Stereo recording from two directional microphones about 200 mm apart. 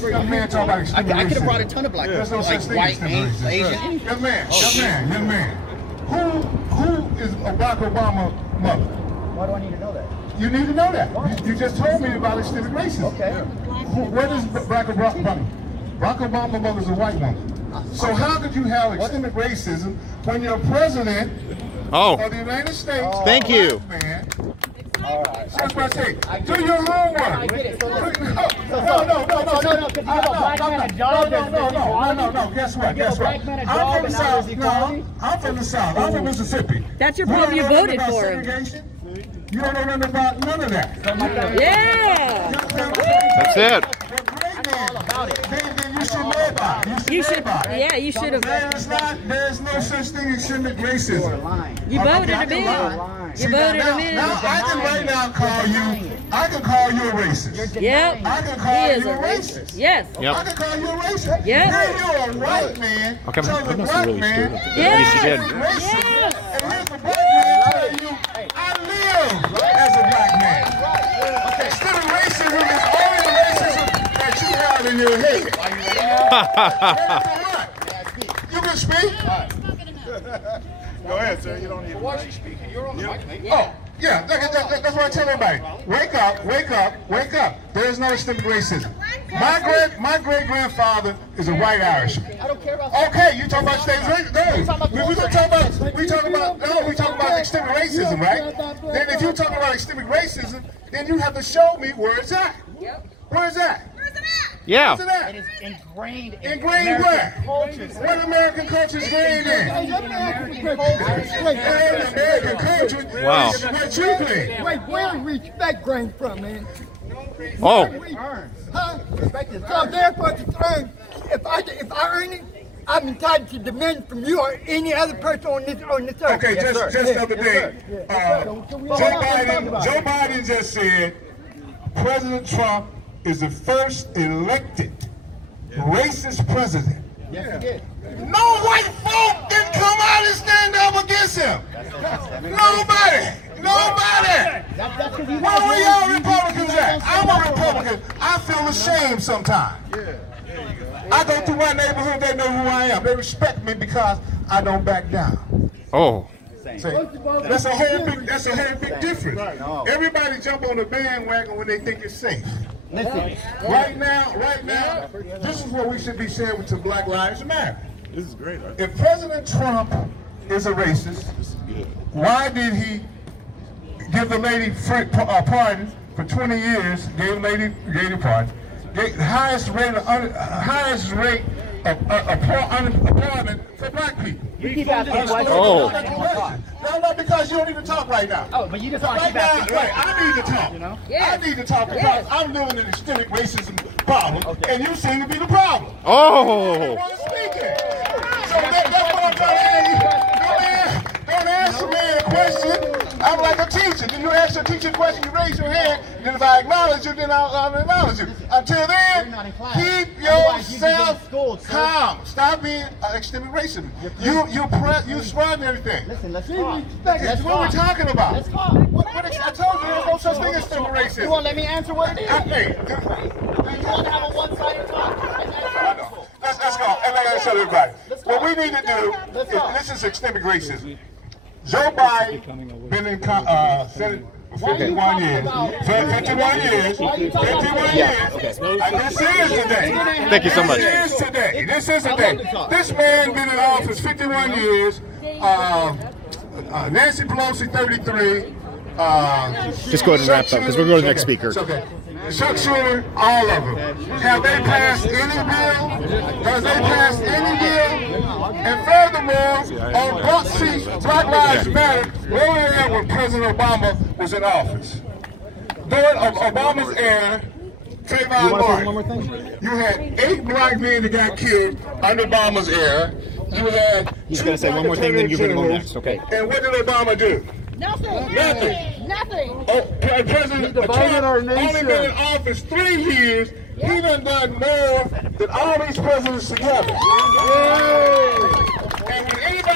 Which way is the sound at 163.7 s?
45° left (ahead or behind).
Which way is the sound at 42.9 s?
50° right (ahead or behind).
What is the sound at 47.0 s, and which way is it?
Speech, 45° right (ahead or behind).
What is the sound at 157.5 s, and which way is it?
A man's voice, 35° right (ahead or behind).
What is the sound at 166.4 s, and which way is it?
A man's voice, 20° right (ahead or behind).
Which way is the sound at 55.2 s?
20° right (ahead or behind).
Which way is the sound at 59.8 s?
45° right (ahead or behind).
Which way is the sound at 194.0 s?
35° right (ahead or behind).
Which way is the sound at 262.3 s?
35° right (ahead or behind).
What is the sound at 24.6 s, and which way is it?
Chop, 55° right (ahead or behind).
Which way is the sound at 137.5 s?
45° left (ahead or behind).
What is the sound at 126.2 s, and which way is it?
Speech, 55° right (ahead or behind).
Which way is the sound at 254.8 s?
10° right (ahead or behind).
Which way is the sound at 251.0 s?
25° right (ahead or behind).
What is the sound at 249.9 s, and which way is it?
Speech, 45° right (ahead or behind).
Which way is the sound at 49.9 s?
50° right (ahead or behind).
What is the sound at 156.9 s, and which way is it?
A man's voice, 50° left (ahead or behind).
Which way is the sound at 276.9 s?
35° left (ahead or behind).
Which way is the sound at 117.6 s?
Centre (ahead or behind).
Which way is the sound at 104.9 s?
50° right (ahead or behind).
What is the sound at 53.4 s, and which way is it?
Speech, 45° right (ahead or behind).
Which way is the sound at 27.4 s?
55° right (ahead or behind).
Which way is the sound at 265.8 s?
35° right (ahead or behind).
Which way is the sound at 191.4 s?
40° right (ahead or behind).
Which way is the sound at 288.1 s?
55° right (ahead or behind).